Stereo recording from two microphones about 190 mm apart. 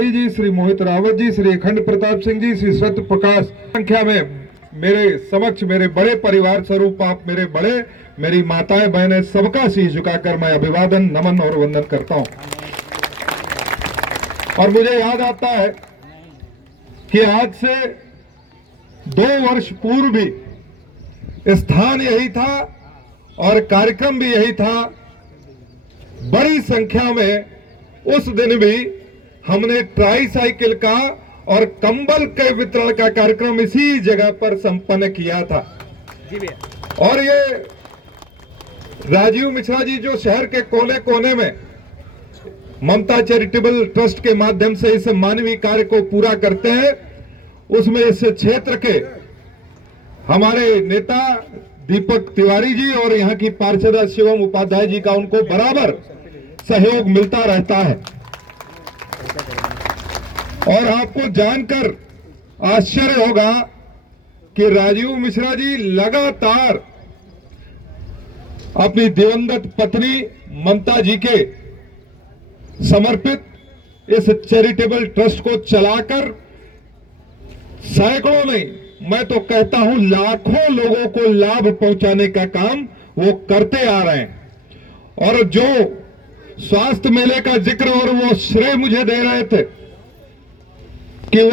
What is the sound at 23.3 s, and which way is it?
A man's voice, 45° right (ahead or behind).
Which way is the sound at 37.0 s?
50° right (ahead or behind).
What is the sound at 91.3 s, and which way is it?
Speech, 40° right (ahead or behind).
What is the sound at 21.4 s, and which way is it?
A man's voice, 45° right (ahead or behind).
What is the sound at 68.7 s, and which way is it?
A man's voice, 45° right (ahead or behind).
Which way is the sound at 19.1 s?
45° right (ahead or behind).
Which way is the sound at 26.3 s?
45° right (ahead or behind).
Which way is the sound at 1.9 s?
60° right (ahead or behind).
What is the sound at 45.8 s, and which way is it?
A man's voice, 50° right (ahead or behind).